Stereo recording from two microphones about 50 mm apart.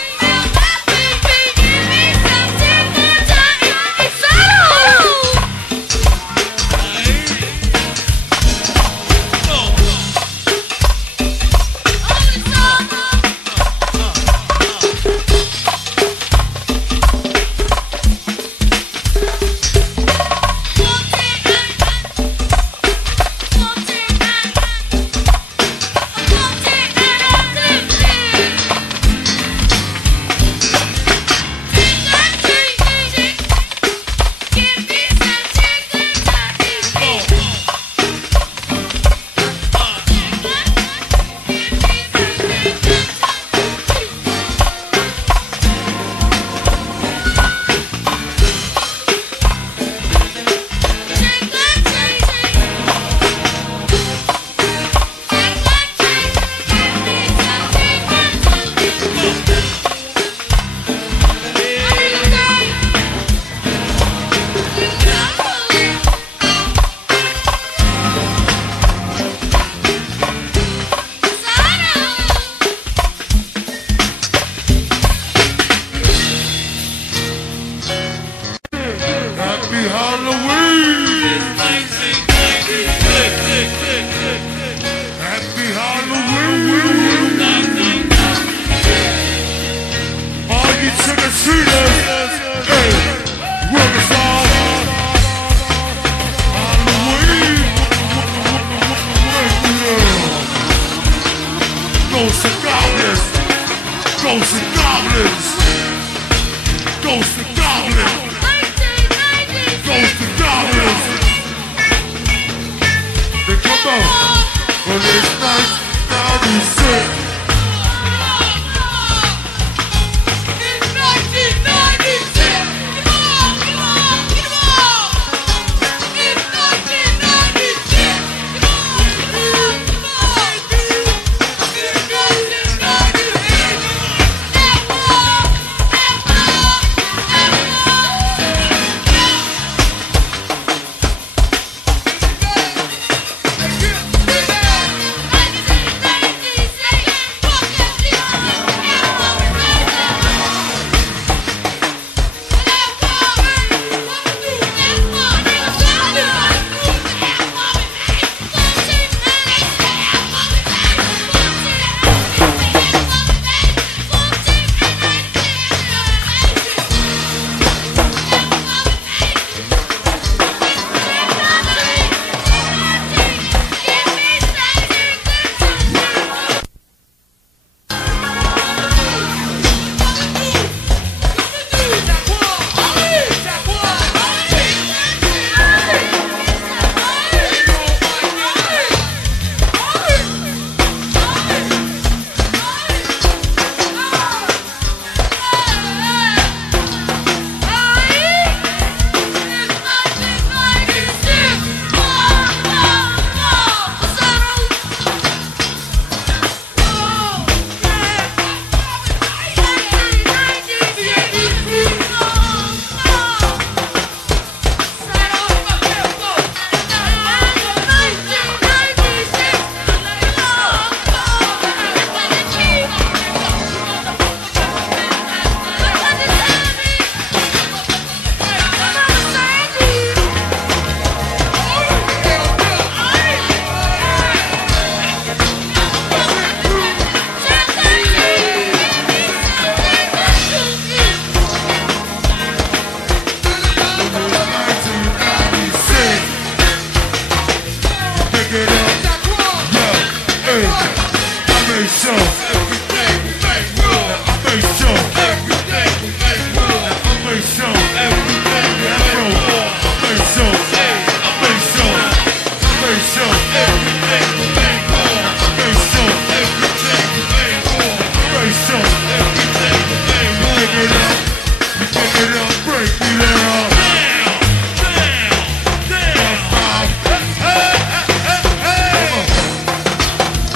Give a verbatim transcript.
Ghosts and goblins, ghosts and goblins, ghosts and goblins, ghosts and goblins. They come out, but it's nineteen ninety-six. It's nineteen ninety-six. Come on, come on, come on. It's nineteen ninety-six. Come on, come on, come on.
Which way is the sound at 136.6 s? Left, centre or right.
Right.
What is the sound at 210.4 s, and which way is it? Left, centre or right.
Music, right.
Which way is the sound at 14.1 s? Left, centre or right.
Centre.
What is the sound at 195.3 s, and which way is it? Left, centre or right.
Music, right.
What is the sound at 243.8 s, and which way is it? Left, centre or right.
Music, centre.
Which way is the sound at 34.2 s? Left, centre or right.
Right.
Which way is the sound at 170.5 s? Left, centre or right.
Centre.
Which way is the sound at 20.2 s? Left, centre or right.
Right.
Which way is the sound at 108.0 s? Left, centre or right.
Right.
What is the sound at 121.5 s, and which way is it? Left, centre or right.
Music, right.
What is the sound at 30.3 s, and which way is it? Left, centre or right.
Music, right.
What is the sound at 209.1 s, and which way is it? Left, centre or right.
Music, centre.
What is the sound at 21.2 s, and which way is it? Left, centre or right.
Music, centre.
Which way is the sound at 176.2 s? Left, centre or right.
Right.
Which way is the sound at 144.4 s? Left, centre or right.
Right.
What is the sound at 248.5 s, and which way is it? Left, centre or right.
Music, right.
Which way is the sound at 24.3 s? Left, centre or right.
Right.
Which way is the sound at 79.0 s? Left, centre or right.
Right.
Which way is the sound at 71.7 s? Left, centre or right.
Right.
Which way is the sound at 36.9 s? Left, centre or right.
Right.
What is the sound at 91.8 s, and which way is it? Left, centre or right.
Music, right.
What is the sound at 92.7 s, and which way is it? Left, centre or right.
Music, centre.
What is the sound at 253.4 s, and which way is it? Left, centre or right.
Music, right.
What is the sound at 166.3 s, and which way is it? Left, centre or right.
Music, right.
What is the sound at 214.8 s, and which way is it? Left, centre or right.
Music, right.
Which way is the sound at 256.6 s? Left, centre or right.
Right.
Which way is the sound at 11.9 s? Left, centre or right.
Centre.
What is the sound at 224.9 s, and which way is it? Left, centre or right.
Music, right.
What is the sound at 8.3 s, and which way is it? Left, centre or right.
Music, centre.